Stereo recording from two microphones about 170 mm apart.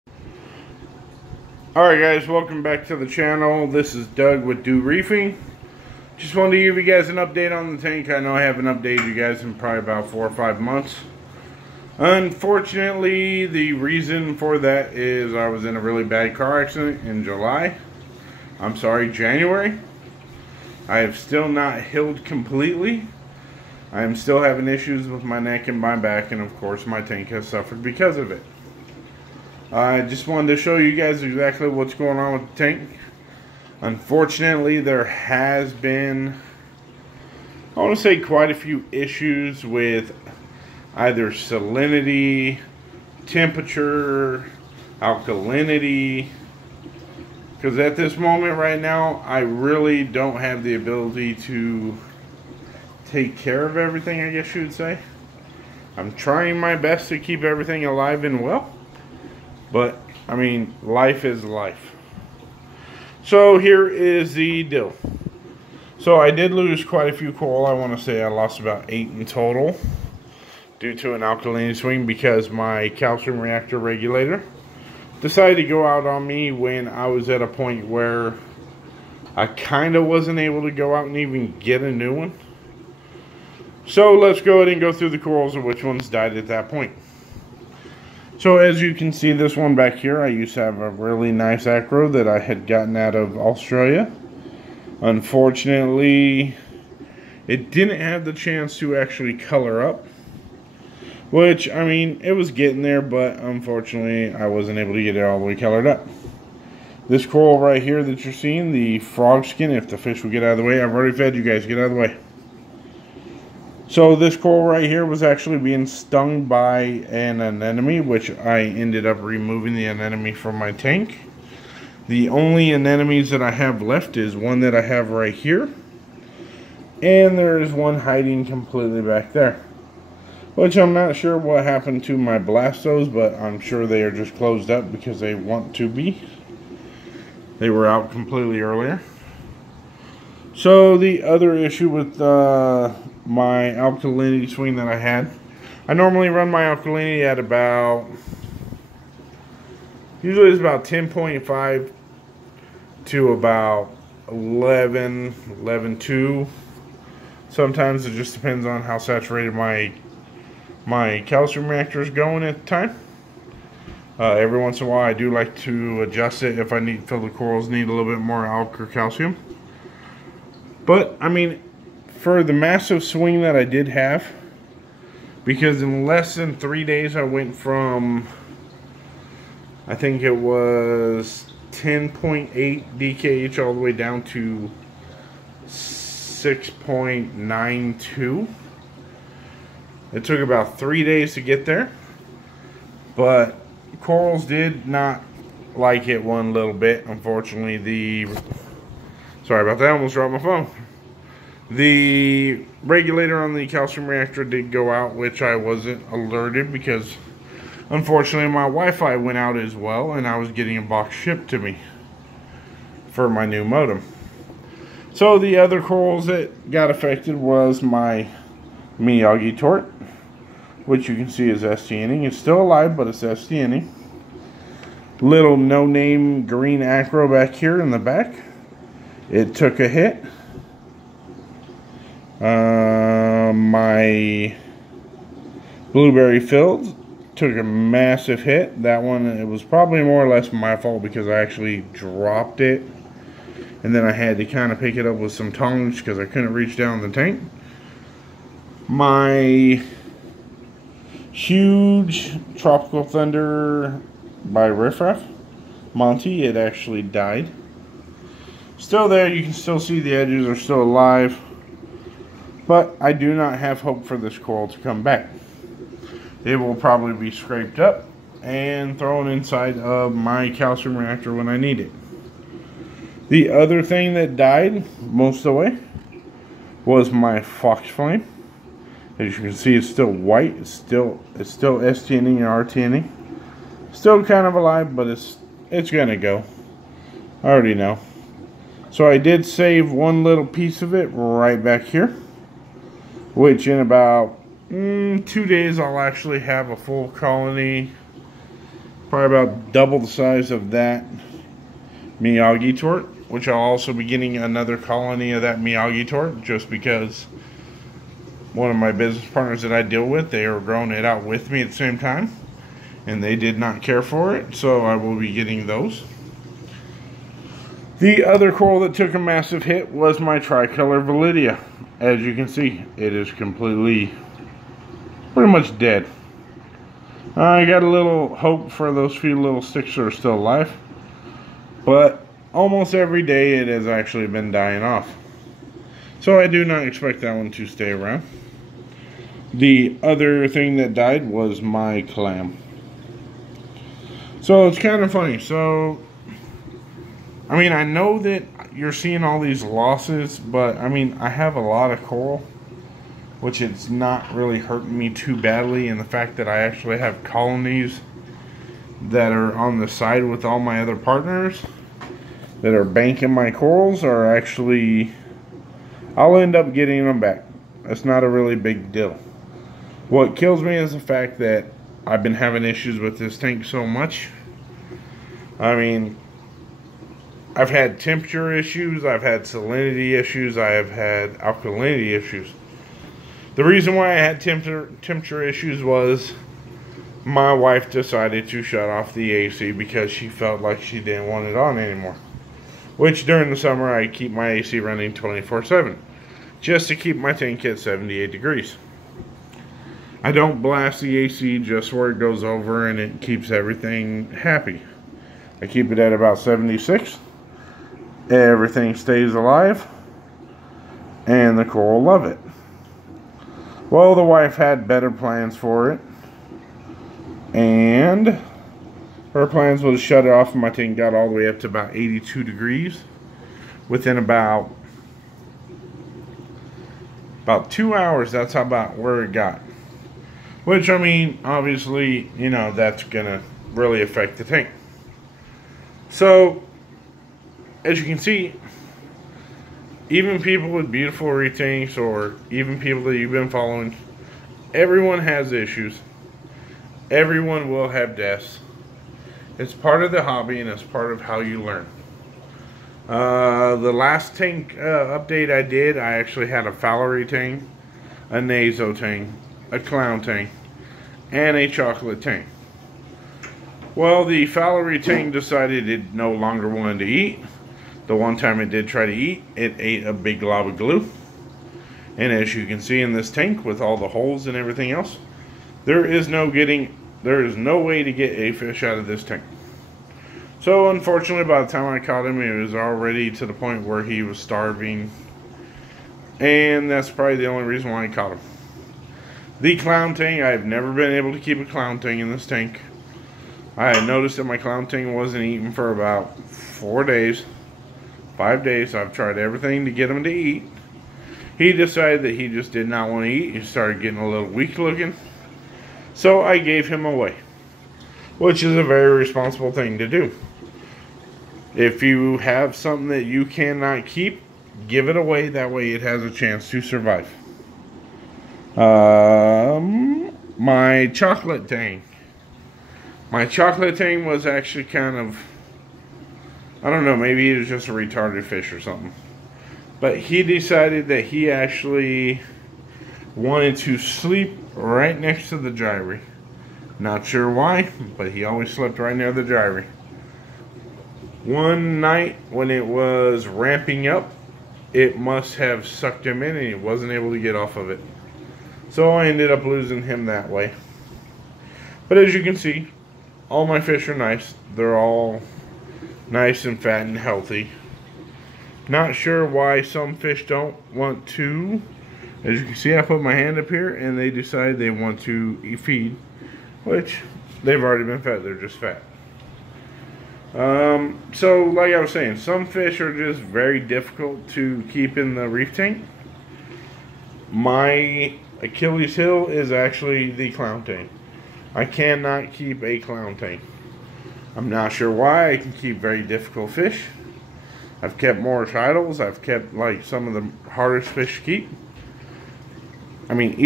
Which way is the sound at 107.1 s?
Centre (ahead or behind).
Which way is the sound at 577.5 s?
15° left (ahead or behind).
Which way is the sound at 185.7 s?
10° right (ahead or behind).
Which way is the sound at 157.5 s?
Centre (ahead or behind).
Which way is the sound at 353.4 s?
20° right (ahead or behind).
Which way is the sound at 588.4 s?
10° right (ahead or behind).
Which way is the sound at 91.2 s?
Centre (ahead or behind).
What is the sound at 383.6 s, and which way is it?
Speech, 10° right (ahead or behind).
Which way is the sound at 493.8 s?
5° right (ahead or behind).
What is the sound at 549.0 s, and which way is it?
Speech, 15° right (ahead or behind).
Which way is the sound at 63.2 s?
Centre (ahead or behind).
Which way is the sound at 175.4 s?
Centre (ahead or behind).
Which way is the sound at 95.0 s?
Centre (ahead or behind).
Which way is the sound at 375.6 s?
10° right (ahead or behind).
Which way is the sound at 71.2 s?
Centre (ahead or behind).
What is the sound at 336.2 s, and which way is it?
Speech, centre (ahead or behind).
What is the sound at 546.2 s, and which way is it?
Speech, 5° right (ahead or behind).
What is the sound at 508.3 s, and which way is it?
Speech, 5° left (ahead or behind).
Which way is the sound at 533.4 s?
10° right (ahead or behind).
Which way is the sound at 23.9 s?
15° right (ahead or behind).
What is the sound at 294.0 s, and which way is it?
Speech, 5° left (ahead or behind).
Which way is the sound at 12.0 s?
10° right (ahead or behind).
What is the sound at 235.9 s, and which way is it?
Speech, centre (ahead or behind).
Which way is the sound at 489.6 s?
10° right (ahead or behind).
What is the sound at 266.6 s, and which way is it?
Speech, 5° right (ahead or behind).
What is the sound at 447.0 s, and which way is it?
Speech, 10° right (ahead or behind).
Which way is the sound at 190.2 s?
Centre (ahead or behind).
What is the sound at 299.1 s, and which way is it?
Speech, centre (ahead or behind).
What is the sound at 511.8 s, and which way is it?
Speech, centre (ahead or behind).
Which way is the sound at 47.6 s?
Centre (ahead or behind).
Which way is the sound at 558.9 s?
10° left (ahead or behind).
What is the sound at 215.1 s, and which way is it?
A man's voice, 5° right (ahead or behind).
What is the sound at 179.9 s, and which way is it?
Speech, 10° right (ahead or behind).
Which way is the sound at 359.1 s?
5° right (ahead or behind).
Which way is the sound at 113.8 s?
Centre (ahead or behind).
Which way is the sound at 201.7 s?
15° right (ahead or behind).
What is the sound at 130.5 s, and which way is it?
Speech, 5° left (ahead or behind).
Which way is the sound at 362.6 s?
5° right (ahead or behind).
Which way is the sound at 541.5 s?
10° right (ahead or behind).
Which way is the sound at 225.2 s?
10° left (ahead or behind).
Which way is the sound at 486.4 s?
Centre (ahead or behind).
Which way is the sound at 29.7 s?
20° right (ahead or behind).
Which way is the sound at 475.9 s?
Centre (ahead or behind).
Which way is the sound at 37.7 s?
5° right (ahead or behind).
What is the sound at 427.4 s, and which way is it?
A man's voice, centre (ahead or behind).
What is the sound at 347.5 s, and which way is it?
A man's voice, 5° right (ahead or behind).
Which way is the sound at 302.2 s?
5° right (ahead or behind).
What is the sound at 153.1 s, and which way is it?
Speech, centre (ahead or behind).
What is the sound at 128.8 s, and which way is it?
Speech, 35° left (ahead or behind).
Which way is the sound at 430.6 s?
5° right (ahead or behind).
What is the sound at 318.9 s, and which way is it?
Speech, 50° right (ahead or behind).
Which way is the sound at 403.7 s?
Centre (ahead or behind).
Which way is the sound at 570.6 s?
5° left (ahead or behind).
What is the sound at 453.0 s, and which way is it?
Speech, 10° right (ahead or behind).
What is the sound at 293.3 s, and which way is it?
Speech, 5° right (ahead or behind).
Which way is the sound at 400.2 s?
Centre (ahead or behind).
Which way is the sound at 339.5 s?
5° right (ahead or behind).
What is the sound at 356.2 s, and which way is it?
Speech, 5° right (ahead or behind).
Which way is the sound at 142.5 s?
Centre (ahead or behind).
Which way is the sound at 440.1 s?
5° right (ahead or behind).